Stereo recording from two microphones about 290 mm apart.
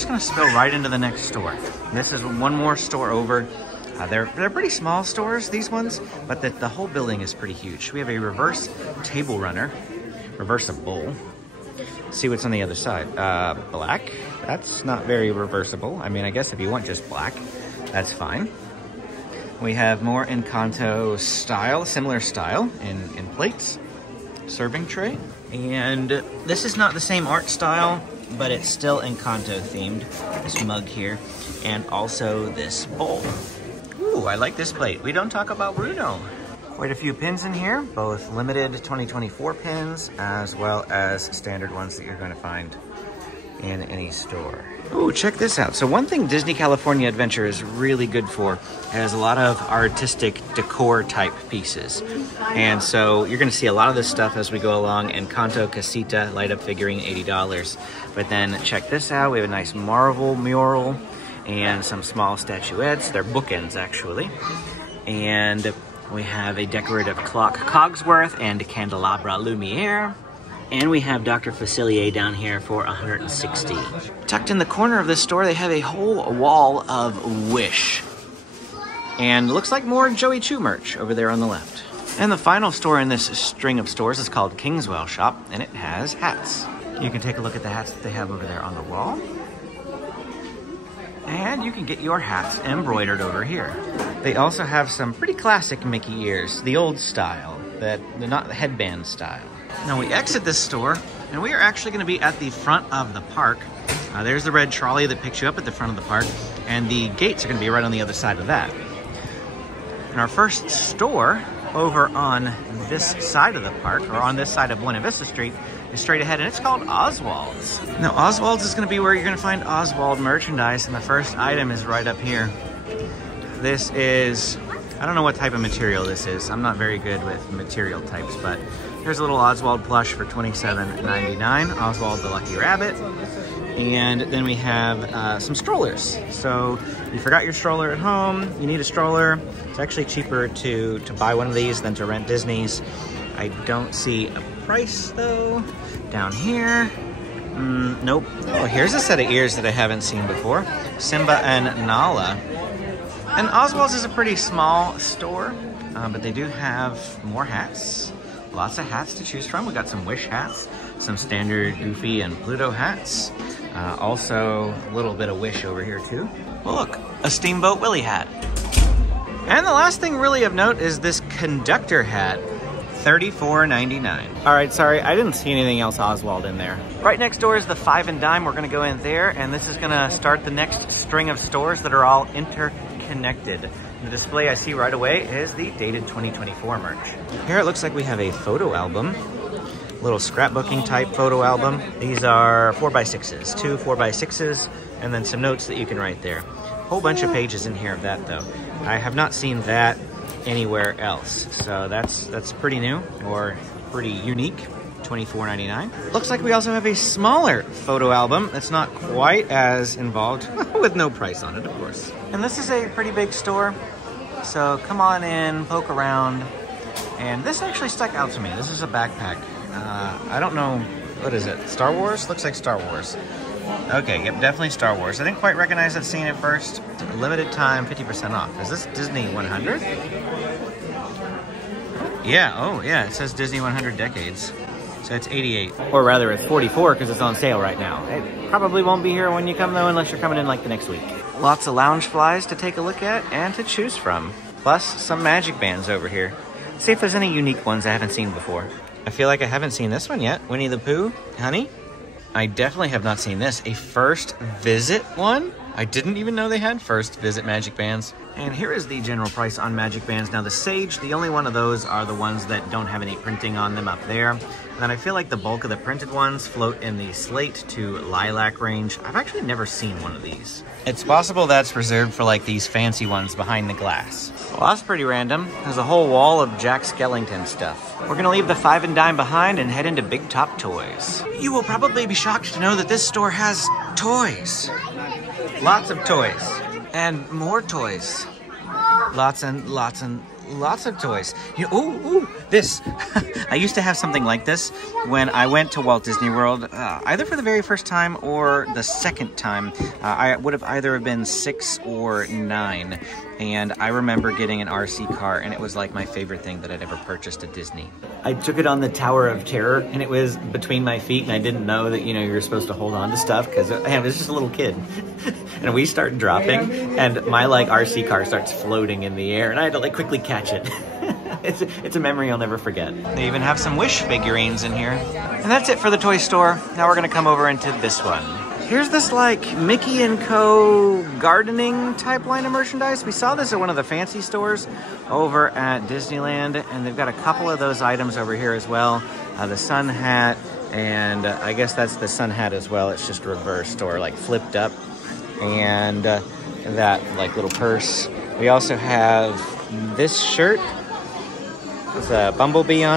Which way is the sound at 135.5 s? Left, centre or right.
Centre.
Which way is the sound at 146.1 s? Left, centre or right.
Centre.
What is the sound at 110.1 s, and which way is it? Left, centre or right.
A man's voice, centre.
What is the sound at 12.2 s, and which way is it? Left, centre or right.
Speech, centre.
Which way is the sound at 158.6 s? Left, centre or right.
Centre.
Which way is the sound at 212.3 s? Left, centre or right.
Centre.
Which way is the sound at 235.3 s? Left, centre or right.
Centre.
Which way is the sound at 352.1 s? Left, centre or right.
Centre.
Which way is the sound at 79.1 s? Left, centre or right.
Centre.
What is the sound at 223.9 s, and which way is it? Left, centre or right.
Speech, centre.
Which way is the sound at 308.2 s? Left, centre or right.
Centre.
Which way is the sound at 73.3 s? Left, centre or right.
Centre.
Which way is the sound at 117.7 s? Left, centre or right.
Centre.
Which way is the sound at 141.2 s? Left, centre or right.
Centre.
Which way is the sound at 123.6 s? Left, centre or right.
Centre.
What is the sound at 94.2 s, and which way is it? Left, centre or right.
A man's voice, centre.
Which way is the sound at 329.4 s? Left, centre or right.
Centre.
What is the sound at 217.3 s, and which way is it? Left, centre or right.
Speech, centre.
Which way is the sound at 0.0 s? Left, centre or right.
Centre.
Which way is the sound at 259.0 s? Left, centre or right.
Centre.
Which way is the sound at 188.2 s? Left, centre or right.
Centre.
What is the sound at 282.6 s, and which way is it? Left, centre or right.
Speech, centre.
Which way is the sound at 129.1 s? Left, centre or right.
Centre.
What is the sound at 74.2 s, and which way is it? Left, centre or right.
Speech, centre.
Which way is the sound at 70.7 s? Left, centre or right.
Centre.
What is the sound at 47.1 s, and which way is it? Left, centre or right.
Speech, centre.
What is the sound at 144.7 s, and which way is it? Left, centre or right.
Music, left.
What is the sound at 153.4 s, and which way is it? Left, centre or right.
Speech, centre.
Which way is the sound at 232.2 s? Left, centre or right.
Centre.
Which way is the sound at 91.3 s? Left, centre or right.
Centre.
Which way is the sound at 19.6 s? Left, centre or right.
Centre.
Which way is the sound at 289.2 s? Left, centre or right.
Centre.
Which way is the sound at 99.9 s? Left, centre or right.
Centre.